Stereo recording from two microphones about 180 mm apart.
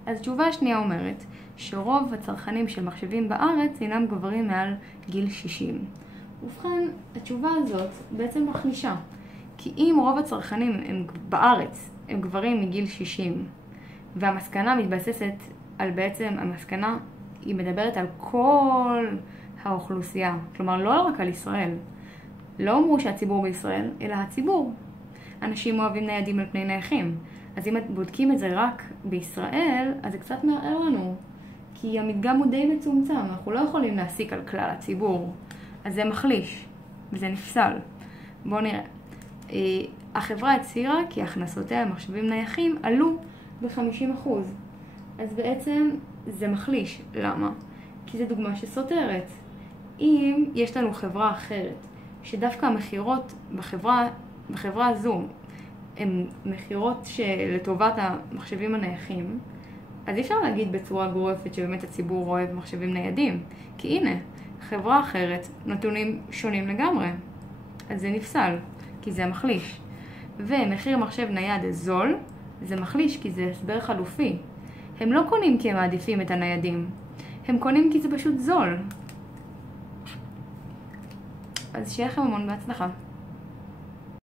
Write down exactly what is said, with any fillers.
אז התשובה השנייה אומרת שרוב הצרכנים של מחשבים בארץ אינם גברים מעל גיל שישים. ובכן, התשובה הזאת בעצם מחלישה. כי אם רוב הצרכנים הם בארץ הם גברים מגיל שישים, והמסקנה מתבססת על בעצם, המסקנה היא מדברת על כל האוכלוסייה, כלומר לא רק על ישראל. לא אמרו שהציבור בישראל, אלא הציבור. אנשים אוהבים ניידים על פני נייחים. אז אם בודקים את זה רק בישראל, אז זה קצת מערער לנו. כי המדגם הוא די מצומצם, אנחנו לא יכולים להסיק על כלל הציבור. אז זה מחליש, וזה נפסל. בואו נראה. החברה הצהירה כי הכנסותיה למחשבים נייחים עלו ב-חמישים אחוז. אז בעצם זה מחליש. למה? כי זו דוגמה שסותרת. אם יש לנו חברה אחרת, שדווקא המחירות בחברה, בחברה הזו הן מחירות שלטובת המחשבים הנייחים, אז אי אפשר להגיד בצורה גורפת שבאמת הציבור אוהב מחשבים ניידים. כי הנה, חברה אחרת, נתונים שונים לגמרי. אז זה נפסל, כי זה מחליש. ומחיר מחשב נייד זול, זה מחליש כי זה הסבר חלופי. הם לא קונים כי הם מעדיפים את הניידים. הם קונים כי זה פשוט זול. אז שיהיה לכם המון בהצלחה.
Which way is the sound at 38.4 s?
Centre (ahead or behind).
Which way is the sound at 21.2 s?
10° right (ahead or behind).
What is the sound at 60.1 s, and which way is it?
Speech, centre (ahead or behind).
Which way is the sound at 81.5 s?
5° right (ahead or behind).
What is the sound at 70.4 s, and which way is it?
A woman's voice, 5° right (ahead or behind).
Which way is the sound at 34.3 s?
5° right (ahead or behind).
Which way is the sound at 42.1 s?
Centre (ahead or behind).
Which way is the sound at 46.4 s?
5° right (ahead or behind).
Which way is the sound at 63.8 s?
Centre (ahead or behind).